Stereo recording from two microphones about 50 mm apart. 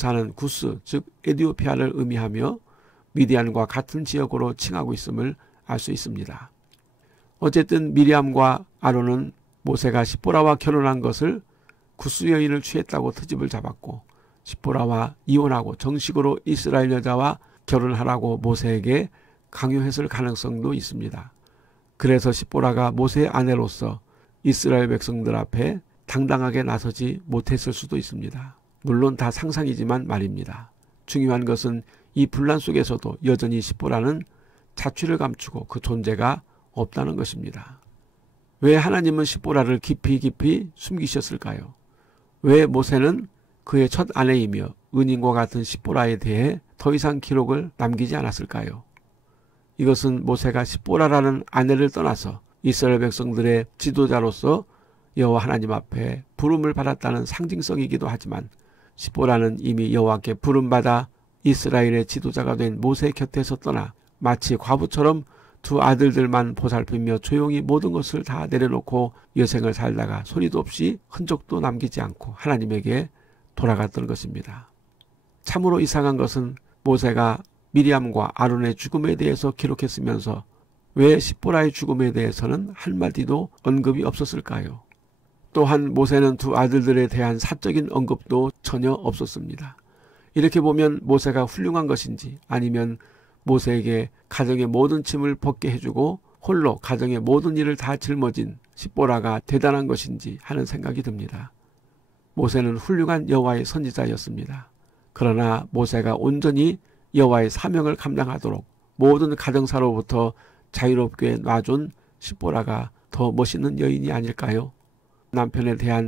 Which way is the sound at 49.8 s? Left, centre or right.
Centre.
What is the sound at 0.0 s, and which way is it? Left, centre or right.
Speech, right.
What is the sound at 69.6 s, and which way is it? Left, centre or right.
Speech, right.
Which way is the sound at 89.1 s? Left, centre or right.
Centre.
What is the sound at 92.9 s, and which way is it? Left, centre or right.
Speech, right.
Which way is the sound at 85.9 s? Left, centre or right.
Right.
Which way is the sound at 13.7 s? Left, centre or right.
Right.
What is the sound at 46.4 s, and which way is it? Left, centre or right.
Speech, right.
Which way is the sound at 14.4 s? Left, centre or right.
Centre.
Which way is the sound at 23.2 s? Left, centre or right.
Right.